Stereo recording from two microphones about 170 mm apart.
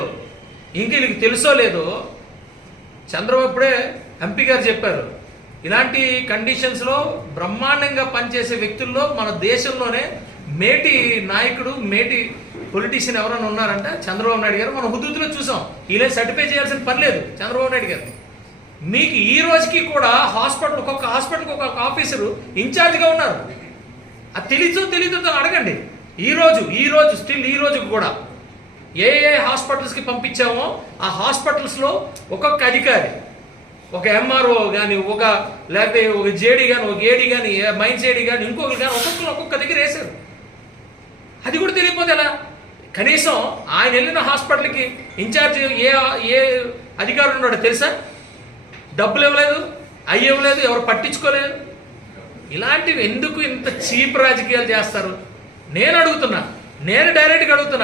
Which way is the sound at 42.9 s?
20° left (ahead or behind).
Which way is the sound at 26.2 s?
20° left (ahead or behind).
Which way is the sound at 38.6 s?
15° left (ahead or behind).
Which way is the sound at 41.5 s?
20° left (ahead or behind).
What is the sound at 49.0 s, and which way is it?
A man's voice, 20° left (ahead or behind).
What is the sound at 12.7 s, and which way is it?
A man's voice, 15° left (ahead or behind).